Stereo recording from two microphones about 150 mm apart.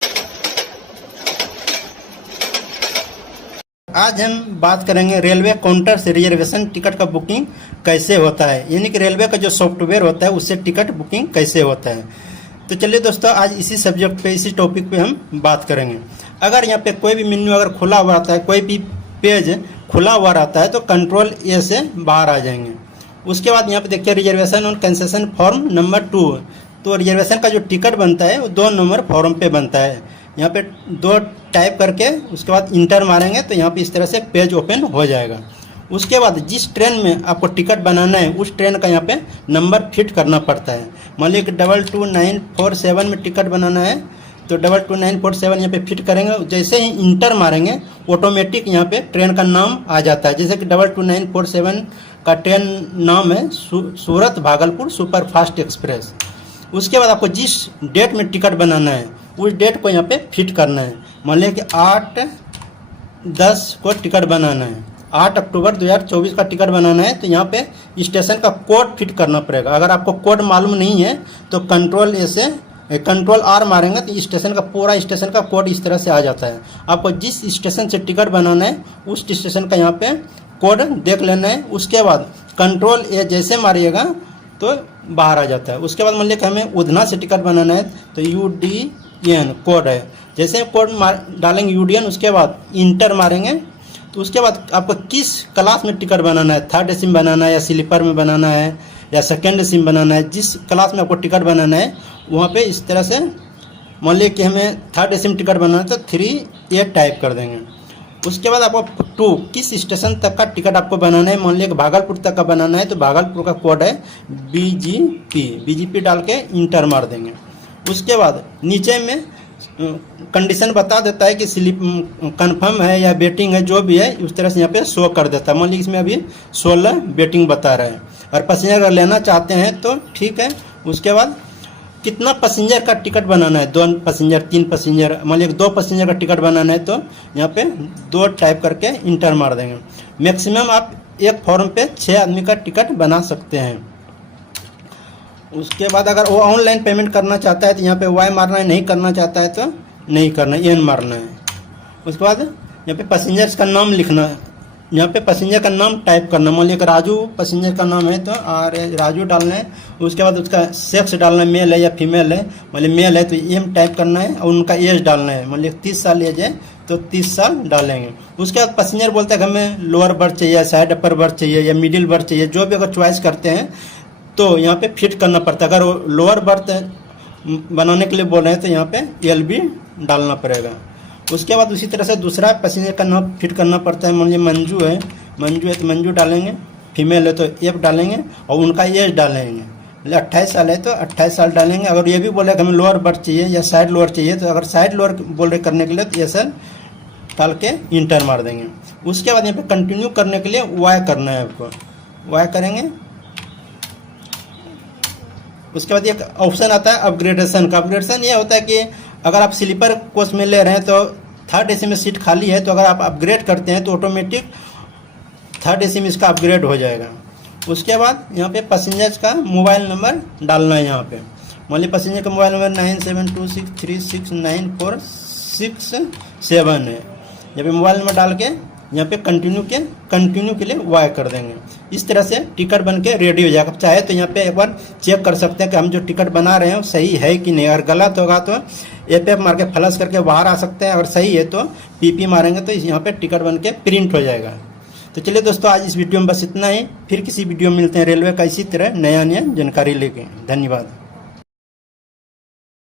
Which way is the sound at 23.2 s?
50° left (ahead or behind).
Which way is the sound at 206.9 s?
50° left (ahead or behind).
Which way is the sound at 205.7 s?
55° left (ahead or behind).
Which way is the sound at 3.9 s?
55° left (ahead or behind).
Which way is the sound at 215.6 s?
50° left (ahead or behind).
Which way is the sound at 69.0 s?
35° left (ahead or behind).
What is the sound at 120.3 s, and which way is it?
A man's voice, 50° left (ahead or behind).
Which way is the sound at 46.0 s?
40° left (ahead or behind).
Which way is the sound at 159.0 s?
55° left (ahead or behind).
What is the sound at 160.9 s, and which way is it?
A man's voice, 50° left (ahead or behind).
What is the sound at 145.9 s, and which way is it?
Speech, 45° left (ahead or behind).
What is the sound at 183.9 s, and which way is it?
Speech, 50° left (ahead or behind).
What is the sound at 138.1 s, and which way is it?
Speech, 50° left (ahead or behind).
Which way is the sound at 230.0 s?
45° left (ahead or behind).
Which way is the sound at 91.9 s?
40° left (ahead or behind).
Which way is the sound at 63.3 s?
45° left (ahead or behind).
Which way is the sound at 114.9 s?
40° left (ahead or behind).